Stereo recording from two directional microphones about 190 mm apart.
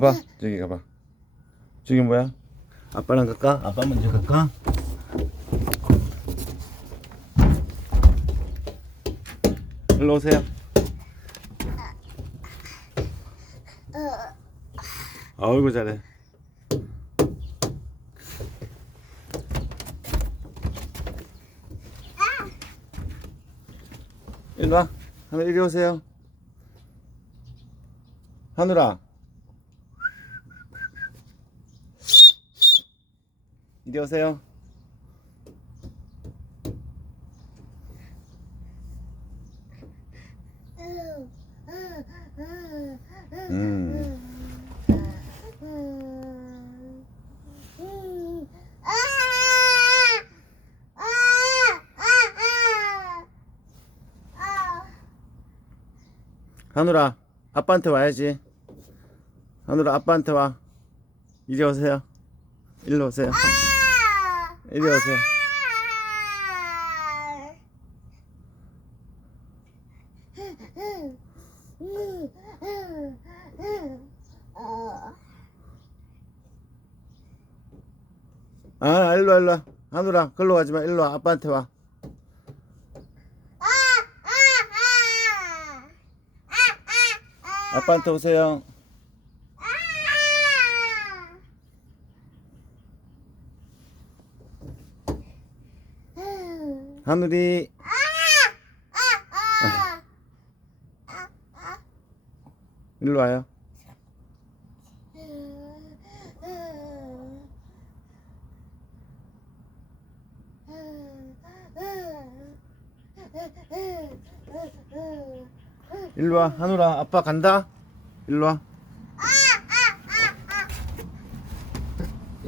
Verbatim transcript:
봐, 저기 가봐. 저기 뭐야? 아빠랑 갈까? 아빠 먼저 갈까? 일로 오세요. 아이고 잘해. 일로 와. 하늘 이리 오세요. 하늘아 이리 오세요. 음. 하늘아 아빠한테 와야지. 하늘아 아빠한테 와. 이리 오세요. 일로 오세요. 이리 오세요. 아 일로 일로 와. 하늘아 글로 가지마. 일로 와. 아빠한테 와. 아빠한테 오세요. 하늘이 일로 와요. 일로 와. 하늘아 아빠 간다. 일로 와.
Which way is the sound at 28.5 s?
20° left (ahead or behind).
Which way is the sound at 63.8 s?
10° left (ahead or behind).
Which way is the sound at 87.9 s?
30° left (ahead or behind).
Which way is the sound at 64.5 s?
10° left (ahead or behind).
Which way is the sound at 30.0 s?
20° left (ahead or behind).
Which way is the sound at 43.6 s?
25° left (ahead or behind).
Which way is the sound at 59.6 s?
10° left (ahead or behind).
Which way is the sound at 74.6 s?
5° left (ahead or behind).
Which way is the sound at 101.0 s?
10° left (ahead or behind).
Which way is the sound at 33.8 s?
15° left (ahead or behind).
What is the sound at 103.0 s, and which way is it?
A man's voice, 10° left (ahead or behind).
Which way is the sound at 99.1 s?
10° left (ahead or behind).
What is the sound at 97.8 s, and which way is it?
Babbling, 10° right (ahead or behind).